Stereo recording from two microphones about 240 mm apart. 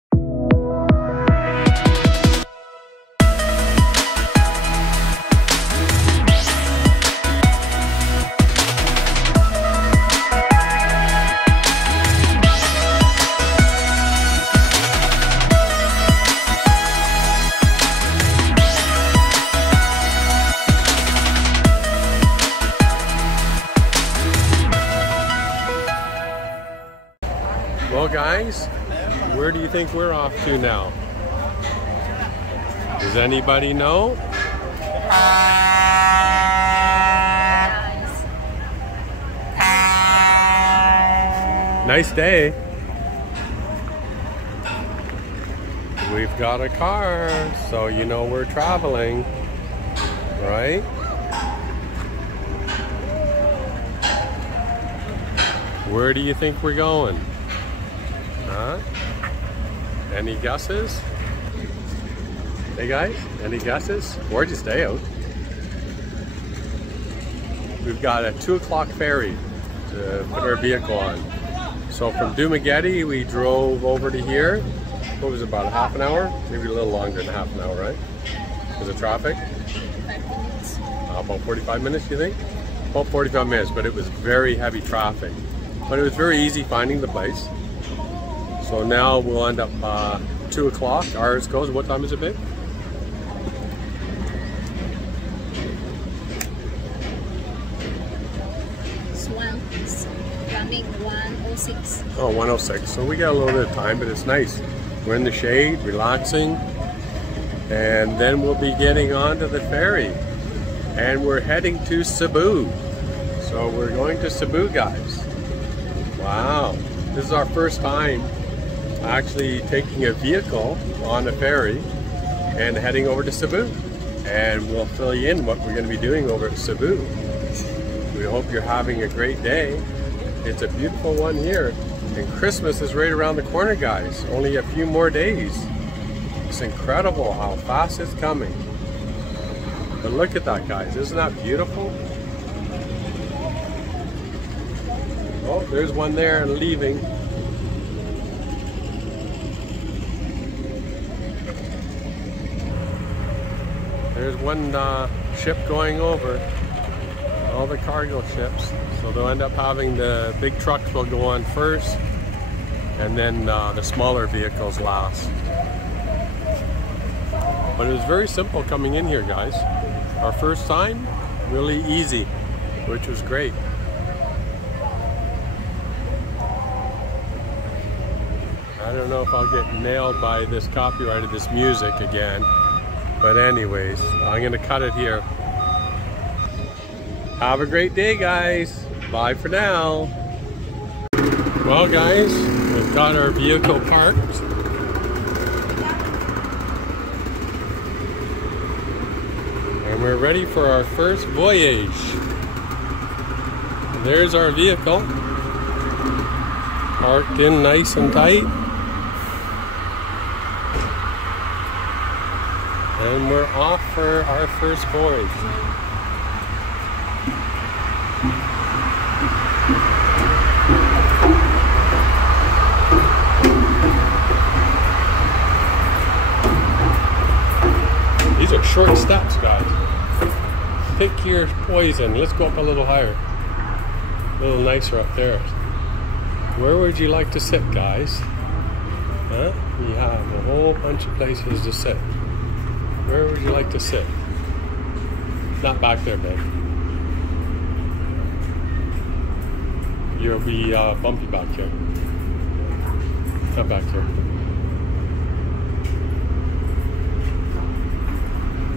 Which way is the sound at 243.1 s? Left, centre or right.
Left.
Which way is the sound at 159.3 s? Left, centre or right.
Centre.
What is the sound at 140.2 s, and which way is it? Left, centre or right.
Speech, centre.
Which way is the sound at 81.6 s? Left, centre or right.
Centre.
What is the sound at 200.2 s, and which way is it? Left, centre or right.
Speech, left.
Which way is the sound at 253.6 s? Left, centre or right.
Left.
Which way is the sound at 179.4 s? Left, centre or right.
Centre.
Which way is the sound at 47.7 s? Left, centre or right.
Centre.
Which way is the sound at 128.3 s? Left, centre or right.
Centre.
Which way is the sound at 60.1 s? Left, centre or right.
Centre.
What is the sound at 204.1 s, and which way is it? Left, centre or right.
Speech, left.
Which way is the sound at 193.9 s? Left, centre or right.
Left.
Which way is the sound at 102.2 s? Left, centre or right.
Centre.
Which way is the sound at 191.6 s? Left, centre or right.
Left.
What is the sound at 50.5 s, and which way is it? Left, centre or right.
Speech, centre.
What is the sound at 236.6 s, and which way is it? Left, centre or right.
Speech, left.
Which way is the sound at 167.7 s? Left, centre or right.
Left.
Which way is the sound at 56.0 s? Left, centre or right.
Centre.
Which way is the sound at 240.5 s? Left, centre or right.
Left.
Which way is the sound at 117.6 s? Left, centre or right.
Centre.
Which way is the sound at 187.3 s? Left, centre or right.
Centre.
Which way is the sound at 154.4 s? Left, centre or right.
Centre.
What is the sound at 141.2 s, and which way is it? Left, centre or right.
Speech, centre.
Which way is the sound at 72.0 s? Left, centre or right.
Centre.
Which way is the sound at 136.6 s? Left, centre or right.
Centre.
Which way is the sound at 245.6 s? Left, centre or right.
Left.